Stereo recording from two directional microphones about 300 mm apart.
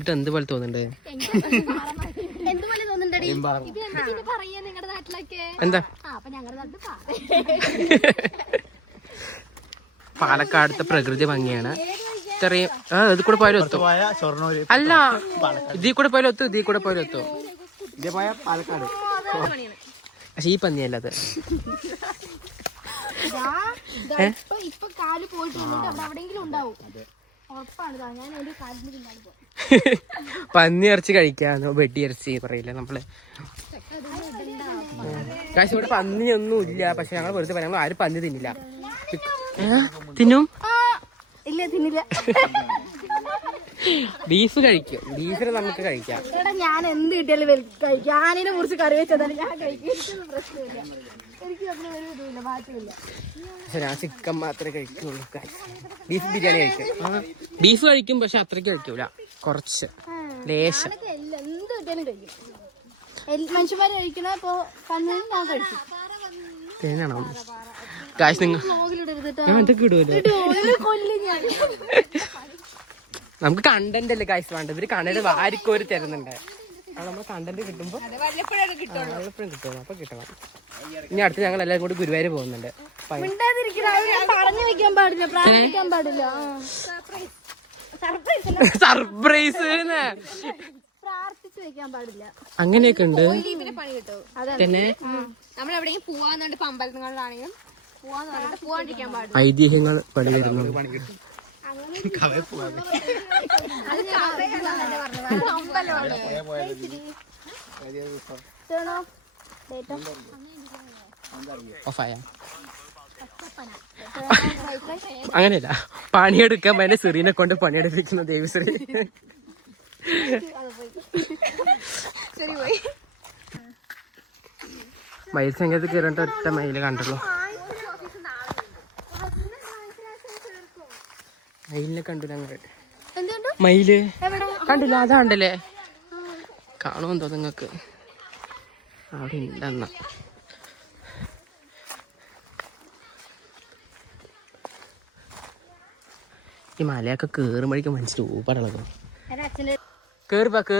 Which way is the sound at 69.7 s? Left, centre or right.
Right.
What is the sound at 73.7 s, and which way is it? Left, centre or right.
Speech, centre.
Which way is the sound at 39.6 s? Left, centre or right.
Centre.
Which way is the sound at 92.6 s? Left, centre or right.
Centre.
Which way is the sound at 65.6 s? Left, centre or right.
Right.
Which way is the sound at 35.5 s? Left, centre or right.
Left.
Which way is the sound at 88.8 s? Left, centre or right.
Centre.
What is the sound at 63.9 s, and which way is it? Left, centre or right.
Speech, centre.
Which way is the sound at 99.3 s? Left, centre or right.
Centre.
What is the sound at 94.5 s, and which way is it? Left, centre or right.
Speech, right.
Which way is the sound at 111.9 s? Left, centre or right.
Centre.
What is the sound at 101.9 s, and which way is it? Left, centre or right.
Speech, right.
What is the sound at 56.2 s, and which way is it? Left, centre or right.
Speech, left.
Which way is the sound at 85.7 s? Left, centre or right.
Centre.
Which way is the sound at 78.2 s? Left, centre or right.
Left.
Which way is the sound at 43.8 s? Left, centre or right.
Centre.